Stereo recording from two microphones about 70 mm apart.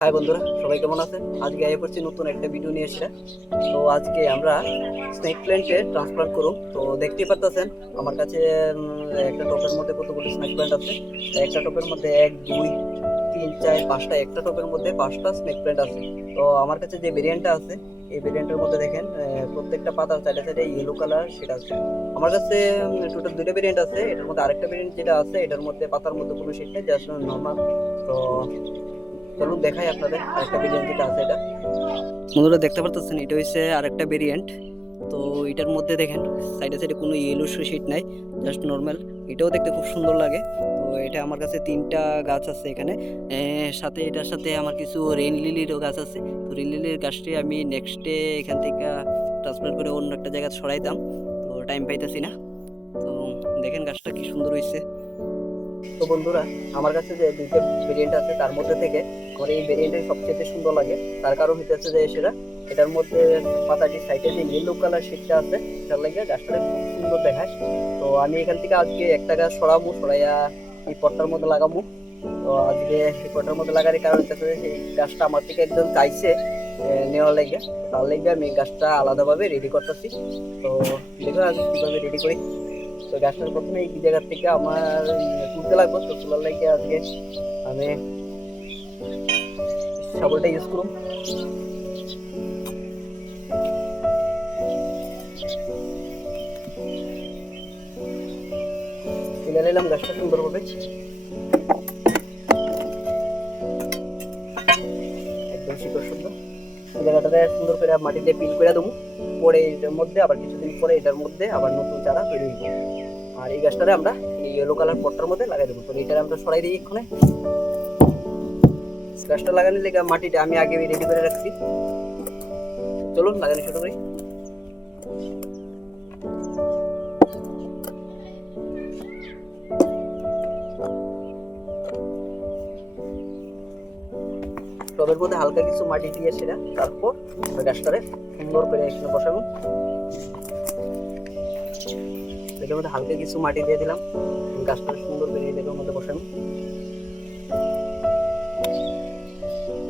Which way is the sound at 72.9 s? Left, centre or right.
Centre.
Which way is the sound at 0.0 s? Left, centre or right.
Left.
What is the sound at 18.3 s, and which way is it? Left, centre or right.
Speech, centre.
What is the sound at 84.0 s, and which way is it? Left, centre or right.
Speech, left.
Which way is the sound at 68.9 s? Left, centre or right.
Centre.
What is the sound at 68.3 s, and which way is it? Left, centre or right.
Speech, left.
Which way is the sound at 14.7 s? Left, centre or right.
Left.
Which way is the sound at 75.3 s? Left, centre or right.
Centre.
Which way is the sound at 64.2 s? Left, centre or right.
Centre.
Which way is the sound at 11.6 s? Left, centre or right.
Left.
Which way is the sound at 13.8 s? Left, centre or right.
Left.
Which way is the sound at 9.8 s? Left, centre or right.
Left.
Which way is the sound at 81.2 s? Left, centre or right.
Centre.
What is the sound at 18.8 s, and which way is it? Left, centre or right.
Speech, left.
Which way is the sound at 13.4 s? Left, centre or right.
Left.